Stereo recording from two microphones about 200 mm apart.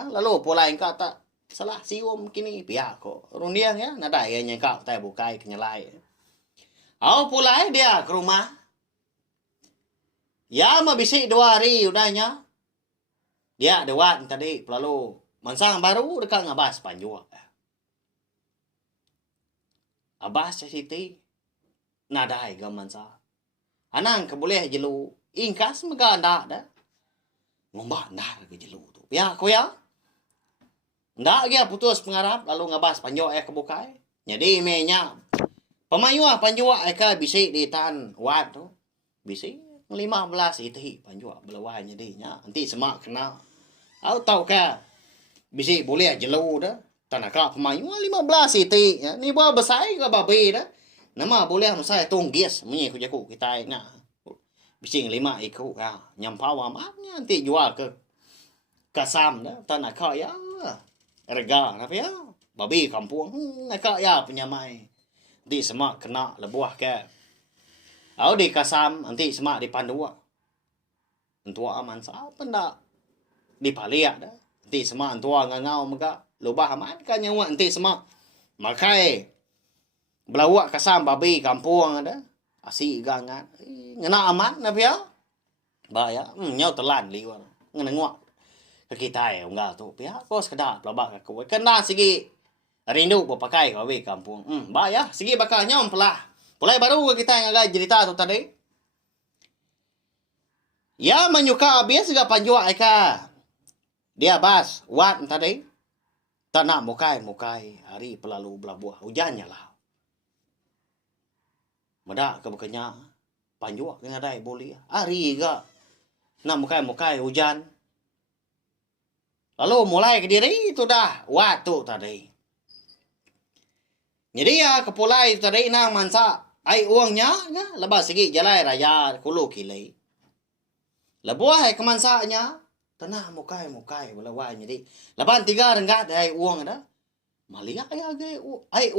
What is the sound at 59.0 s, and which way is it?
Speech, 30° left (ahead or behind).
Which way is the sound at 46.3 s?
35° left (ahead or behind).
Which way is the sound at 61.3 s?
30° left (ahead or behind).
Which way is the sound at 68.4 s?
25° left (ahead or behind).